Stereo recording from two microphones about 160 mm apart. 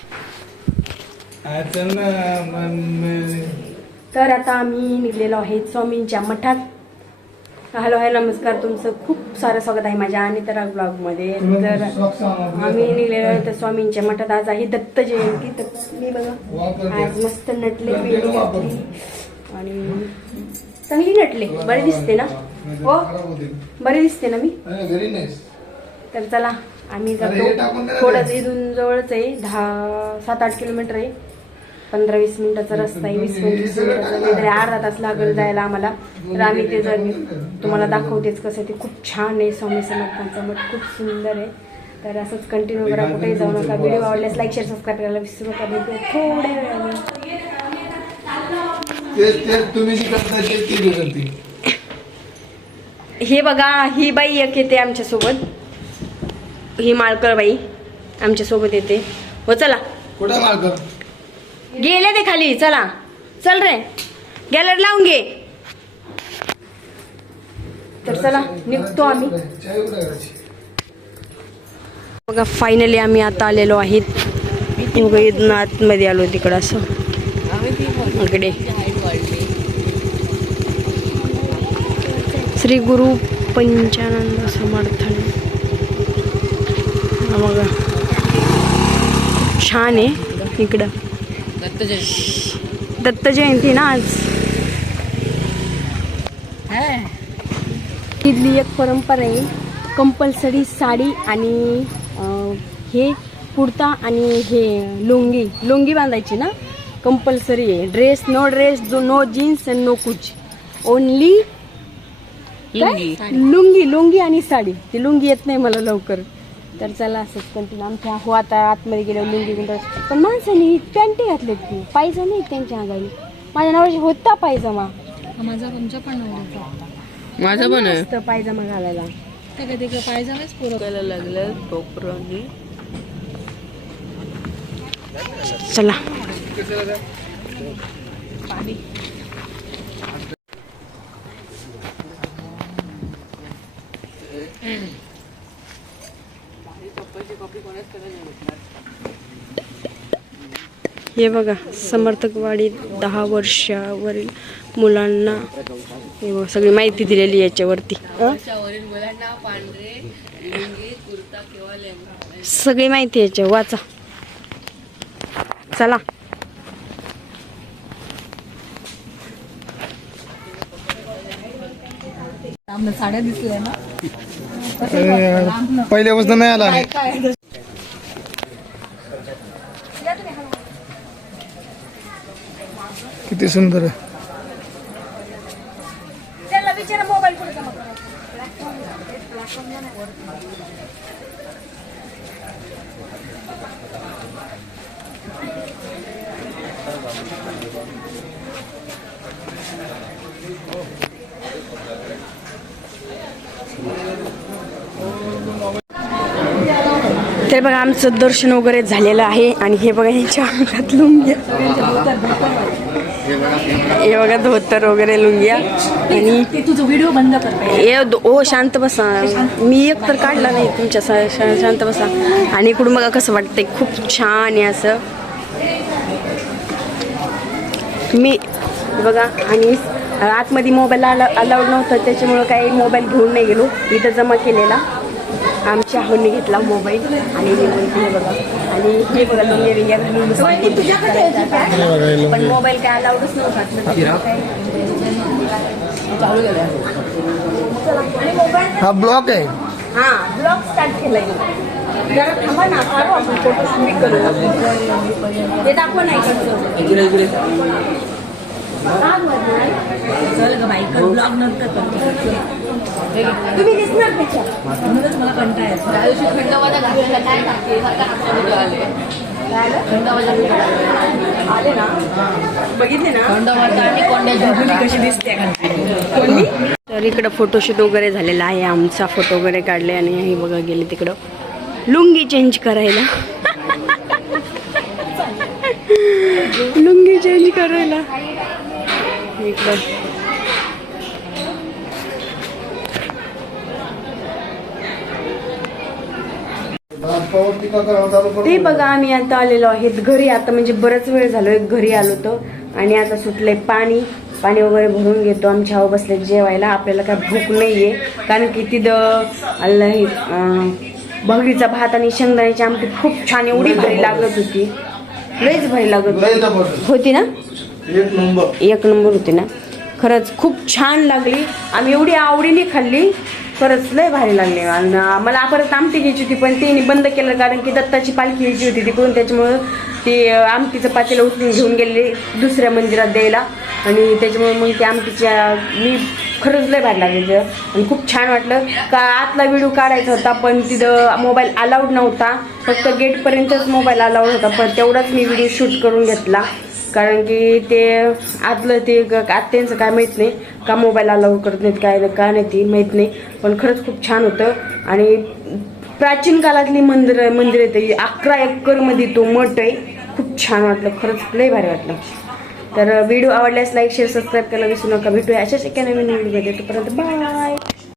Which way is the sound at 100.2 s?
20° left (ahead or behind).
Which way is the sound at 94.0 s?
55° right (ahead or behind).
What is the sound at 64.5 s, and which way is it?
A woman's voice, 10° left (ahead or behind).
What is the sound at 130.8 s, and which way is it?
Speech, 30° left (ahead or behind).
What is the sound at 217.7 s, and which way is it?
A woman's voice, centre (ahead or behind).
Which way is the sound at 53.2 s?
10° left (ahead or behind).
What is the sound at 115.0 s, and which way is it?
Speech, 15° left (ahead or behind).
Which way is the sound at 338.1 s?
10° left (ahead or behind).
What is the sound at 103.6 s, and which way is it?
Speech, 25° left (ahead or behind).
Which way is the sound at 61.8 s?
10° left (ahead or behind).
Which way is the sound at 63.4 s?
25° left (ahead or behind).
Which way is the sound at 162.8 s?
5° right (ahead or behind).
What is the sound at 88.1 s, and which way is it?
Vehicle, centre (ahead or behind).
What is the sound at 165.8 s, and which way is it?
A man's voice, centre (ahead or behind).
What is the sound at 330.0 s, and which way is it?
A woman's voice, 5° left (ahead or behind).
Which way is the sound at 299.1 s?
10° left (ahead or behind).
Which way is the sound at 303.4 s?
5° left (ahead or behind).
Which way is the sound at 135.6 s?
Centre (ahead or behind).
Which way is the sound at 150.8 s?
5° right (ahead or behind).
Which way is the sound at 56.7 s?
Centre (ahead or behind).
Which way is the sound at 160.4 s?
65° right (ahead or behind).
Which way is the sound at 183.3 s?
15° left (ahead or behind).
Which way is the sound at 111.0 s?
35° left (ahead or behind).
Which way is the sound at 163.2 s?
5° left (ahead or behind).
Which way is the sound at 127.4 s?
90° left.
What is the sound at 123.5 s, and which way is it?
Speech, 25° left (ahead or behind).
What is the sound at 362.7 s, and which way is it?
Speech, 10° left (ahead or behind).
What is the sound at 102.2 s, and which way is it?
Speech, 20° left (ahead or behind).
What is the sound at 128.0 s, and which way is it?
Speech, 65° right (ahead or behind).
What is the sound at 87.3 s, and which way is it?
Speech, 15° right (ahead or behind).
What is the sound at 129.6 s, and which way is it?
Speech, 90° left.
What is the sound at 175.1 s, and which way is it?
Speech, 20° left (ahead or behind).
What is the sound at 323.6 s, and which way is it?
A woman's voice, 5° left (ahead or behind).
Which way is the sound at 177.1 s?
20° left (ahead or behind).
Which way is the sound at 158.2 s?
45° right (ahead or behind).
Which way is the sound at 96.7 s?
75° left (ahead or behind).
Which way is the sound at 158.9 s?
70° right (ahead or behind).